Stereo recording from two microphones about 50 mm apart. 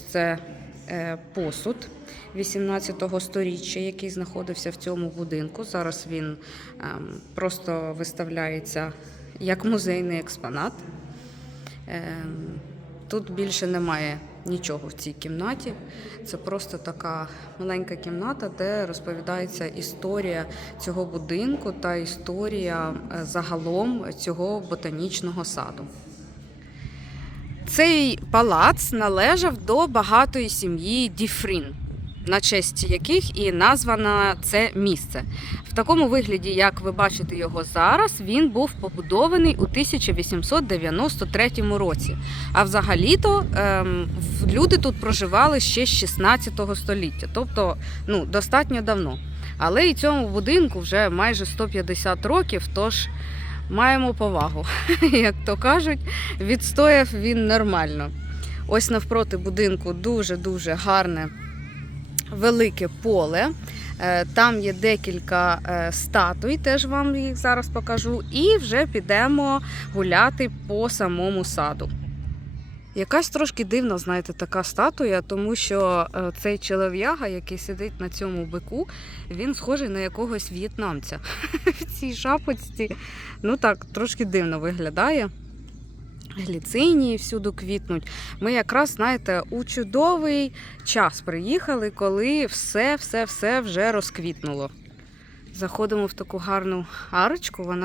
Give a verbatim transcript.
Це посуд вісімнадцятого сторіччя, який знаходився в цьому будинку. Зараз він просто виставляється як музейний експонат. Тут більше немає нічого в цій кімнаті. Це просто така маленька кімната, де розповідається історія цього будинку та історія загалом цього ботанічного саду. Цей палац належав до багатої сім'ї Діфрін, на честь яких і названо це місце. В такому вигляді, як ви бачите його зараз, він був побудований у тисяча вісімсот дев'яносто третьому році. А взагалі-то ем, люди тут проживали ще з шістнадцятого століття, тобто ну, достатньо давно. Але і цьому будинку вже майже сто п'ятдесят років, тож маємо повагу. Як то кажуть, відстояв він нормально. Ось навпроти будинку дуже-дуже гарне велике поле. Там є декілька статуй, теж вам їх зараз покажу. І вже підемо гуляти по самому саду. Якась трошки дивна, знаєте, така статуя, тому що цей чолов'яга, який сидить на цьому бику, він схожий на якогось в'єтнамця в цій шапочці. Ну так, трошки дивно виглядає. Гліцинії всюди квітнуть. Ми якраз, знаєте, у чудовий час приїхали, коли все-все-все вже розквітнуло. Заходимо в таку гарну арочку, вона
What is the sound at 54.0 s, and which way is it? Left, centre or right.
Speech, centre.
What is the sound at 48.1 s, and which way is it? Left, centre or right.
Speech, centre.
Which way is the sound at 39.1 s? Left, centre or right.
Left.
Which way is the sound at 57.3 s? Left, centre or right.
Right.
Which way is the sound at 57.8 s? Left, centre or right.
Centre.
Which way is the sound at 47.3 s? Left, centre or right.
Left.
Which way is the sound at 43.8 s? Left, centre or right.
Centre.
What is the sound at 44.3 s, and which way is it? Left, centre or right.
Speech, centre.